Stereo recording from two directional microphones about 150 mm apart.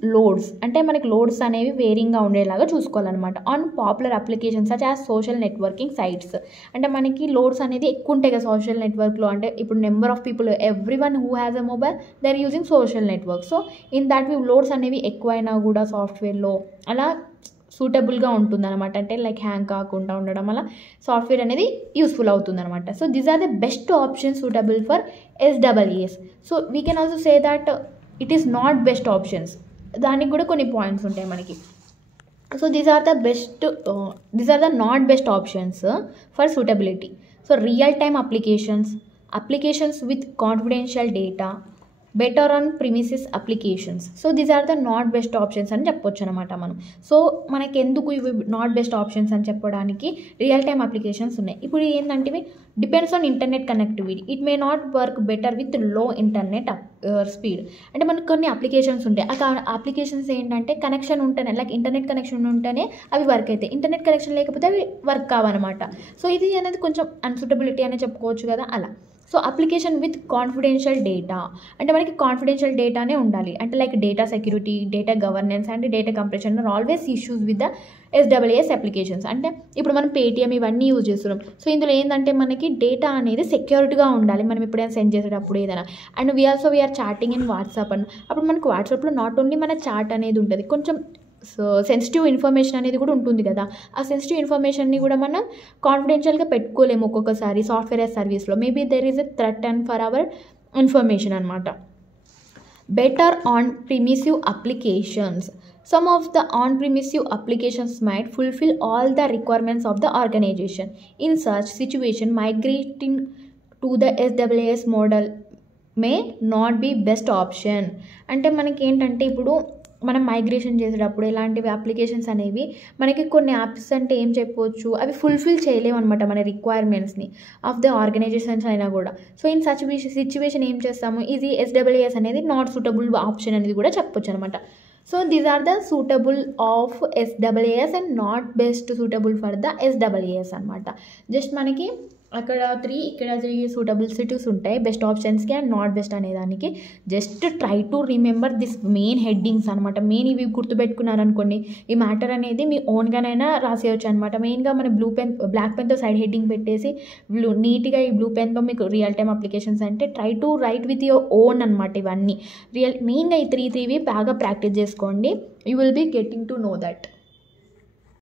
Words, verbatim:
Loads అంటే మనకి loads అనేవి వేరింగ్గా ఉండేలాగా చూసుకోవాలన్నమాట. On popular applications such as social networking sites అంటే మనకి లోడ్స్ అనేది ఎక్కువ ఉంటాయి కదా సోషల్ నెట్వర్క్లో. అంటే ఇప్పుడు number of people every one who has a mobile they are using social network. So in that we loads అనేవి ఎక్కువైనా కూడా సాఫ్ట్వేర్లో అలా సూటబుల్గా ఉంటుందన్నమాట. అంటే లైక్ హ్యాంగ్ కాకుండా ఉండడం వల్ల సాఫ్ట్వేర్ అనేది యూస్ఫుల్ అవుతుందన్నమాట. So these are the best options suitable for SWS. So we can also say that it is not best options. దానికి కూడా కొన్ని పాయింట్స్ ఉంటాయి మనకి. So these are the best these are the not best options for suitability. So real time applications, applications with confidential data, better on premises applications. So these are the not best options అని చెప్పొచ్చు అనమాట మనం. So మనకి ఎందుకు ఇవి not best options అని చెప్పడానికి real time applications ఉన్నాయి. ఇప్పుడు ఏంటంటే depends on internet connectivity, it may not work better with లో ఇంటర్నెట్ స్పీడ్. అంటే మనకు కొన్ని అప్లికేషన్స్ ఉంటాయి, ఆ అప్లికేషన్స్ ఏంటంటే కనెక్షన్ ఉంటేనే లైక్ ఇంటర్నెట్ కనెక్షన్ ఉంటేనే అవి వర్క్ అవుతాయి, ఇంటర్నెట్ కనెక్షన్ లేకపోతే అవి వర్క్ కావన్నమాట. సో ఇది అనేది కొంచెం అన్సూటబిలిటీ అనే చెప్పుకోవచ్చు కదా అలా. So application with confidential data అంటే మనకి కాన్ఫిడెన్షియల్ డేటానే ఉండాలి. అంటే like data security, data governance and data compression are always issues with the SWS applications. అంటే ఇప్పుడు మనం పేటిఎం ఇవన్నీ యూజ్ చేస్తున్నాం. సో ఇందులో ఏంటంటే మనకి డేటా అనేది సెక్యూరిటీగా ఉండాలి మనం ఎప్పుడైనా సెండ్ చేసేటప్పుడు ఏదైనా. And we also we are chatting in WhatsApp and అప్పుడు మనకు వాట్సాప్లో నాట్ ఓన్లీ మన చాట్ అనేది ఉంటుంది, కొంచెం సో సెన్సిటివ్ ఇన్ఫర్మేషన్ అనేది కూడా ఉంటుంది కదా. ఆ సెన్సిటివ్ ఇన్ఫర్మేషన్ని కూడా మనం కాన్ఫిడెన్షియల్గా పెట్టుకోలేము ఒక్కొక్కసారి సాఫ్ట్వేర్ యాజ్ సర్వీస్లో. Maybe there is a threat and for hour information అనమాట. Better on ప్రిమిసివ్ applications. Some of the on-premises applications might fulfill all the requirements of the organization. In such situation, migrating to the S W S model may not be best option. అంటే మనకి ఏంటంటే ఇప్పుడు మనం migration చేసేటప్పుడు ఇలాంటివి applications అనేవి మనకి కొన్ని యాప్స్ అంటే ఏం చెప్పవచ్చు అవి ఫుల్ఫిల్ చేయలేము అనమాట మన రిక్వైర్మెంట్స్ని ఆఫ్ ద ఆర్గనైజేషన్స్ అయినా కూడా. సో ఇన్ సచ్ సిచ్యువేషన్ ఏం చేస్తాము, ఇది ఎస్డబ్ల్యూఎస్ అనేది నాట్ సూటబుల్ ఆప్షన్ అనేది కూడా చెప్పొచ్చు అనమాట. So these are the suitable of SWS and not best suitable for the SWS అనమాట. జస్ట్ మనకి అక్కడ త్రీ ఇక్కడ సూటబుల్ సిటీస్ ఉంటాయి బెస్ట్ ఆప్షన్స్కి అండ్ నాట్ బెస్ట్ అనేదానికి. Just try to remember this main headings అనమాట. మెయిన్ ఇవి గుర్తుపెట్టుకున్నారనుకోండి ఈ మ్యాటర్ అనేది మీ ఓన్గానైనా రాసేయచ్చు అనమాట. మెయిన్గా మన blue pen black పెన్తో side heading పెట్టేసి బ్లూ నీట్గా ఈ బ్లూ పెన్తో మీకు రియల్ టైమ్ అప్లికేషన్స్ అంటే try to right with your own అనమాట. ఇవన్నీ రియల్ మెయిన్గా ఈ త్రీ త్రీవి బాగా ప్రాక్టీస్ చేసుకోండి. You will be getting to know that.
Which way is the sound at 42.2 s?
5° right (ahead or behind).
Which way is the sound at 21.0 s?
10° right (ahead or behind).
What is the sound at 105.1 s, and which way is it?
A woman's voice, 5° right (ahead or behind).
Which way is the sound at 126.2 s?
15° right (ahead or behind).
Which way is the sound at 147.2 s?
10° right (ahead or behind).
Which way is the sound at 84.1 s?
5° right (ahead or behind).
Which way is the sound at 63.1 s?
15° right (ahead or behind).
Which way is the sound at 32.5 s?
10° right (ahead or behind).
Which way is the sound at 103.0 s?
5° right (ahead or behind).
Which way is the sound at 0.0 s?
Centre (ahead or behind).